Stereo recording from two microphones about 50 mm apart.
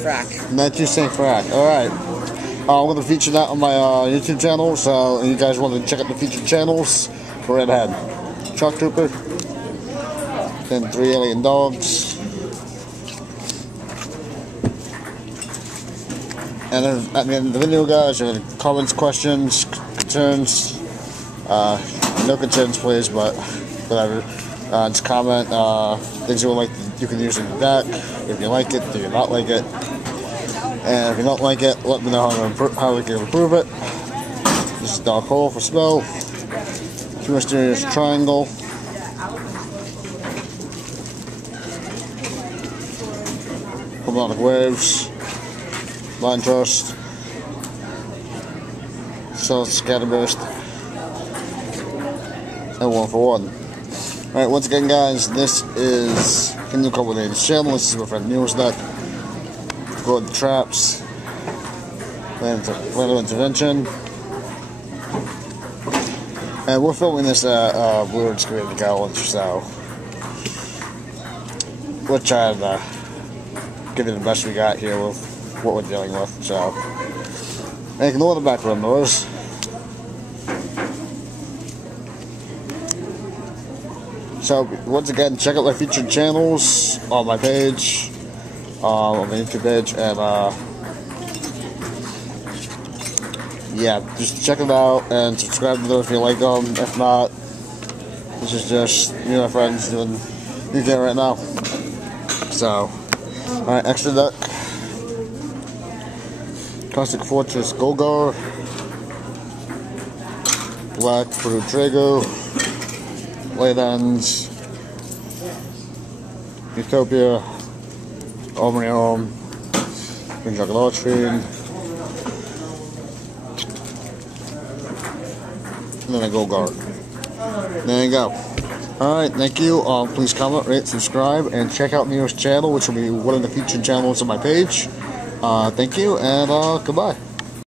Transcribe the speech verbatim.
Frack. Matthew Saint Frack. All right. Uh, I'm going to feature that on my uh, YouTube channel, so you guys want to check out the featured channels, go right ahead. Shock Trooper, then three alien dogs, and then at the end of the video, guys, if you have comments, questions, concerns, uh, no concerns please, but whatever, uh, just comment uh, things you would like to, you can use in the deck, if you like it, do you not like it. And if you don't like it, let me know how, to how we can improve it. This is Dark Hole for spell. Too Mysterious Triangle. Hypnotic Waves. Mind Trust. Stealth Scatterburst. And one for one. Alright, once again, guys, this is Kingdom Come Within's channel. This is my friend Neil's deck. Go with the traps, land of intervention, and we're filming this at uh, Blue Ridge Community College, so we're trying to give you the best we got here with what we're dealing with. So, and ignore the background noise. So, once again, check out my featured channels on my page. Um, on the YouTube page, and uh, yeah, just check it out and subscribe to them if you like them. If not, this is just me and my friends doing U K right now. So, alright, extra deck. Caustic Fortress Golgar, Black Fruit Trago, Laylands, Utopia, Omnium, Green Dragon Archfiend, and then a Golgar. There you go. Alright, thank you. Um, please comment, rate, subscribe, and check out Neil's channel, which will be one of the featured channels on my page. Uh, thank you, and uh, goodbye.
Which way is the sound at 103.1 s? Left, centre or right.
Right.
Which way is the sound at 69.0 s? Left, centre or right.
Right.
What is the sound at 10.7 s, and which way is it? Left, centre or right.
Speech, centre.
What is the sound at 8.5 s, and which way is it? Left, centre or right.
Speech, centre.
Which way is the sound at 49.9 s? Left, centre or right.
Centre.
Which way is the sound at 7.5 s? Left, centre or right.
Right.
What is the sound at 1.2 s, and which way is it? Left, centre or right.
Speech, right.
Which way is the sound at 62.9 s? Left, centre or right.
Right.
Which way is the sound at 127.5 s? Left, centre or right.
Centre.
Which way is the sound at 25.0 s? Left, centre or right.
Right.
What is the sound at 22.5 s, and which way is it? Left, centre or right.
Speech, centre.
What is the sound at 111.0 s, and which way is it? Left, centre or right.
Speech, right.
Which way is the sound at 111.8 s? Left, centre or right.
Centre.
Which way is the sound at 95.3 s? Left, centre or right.
Centre.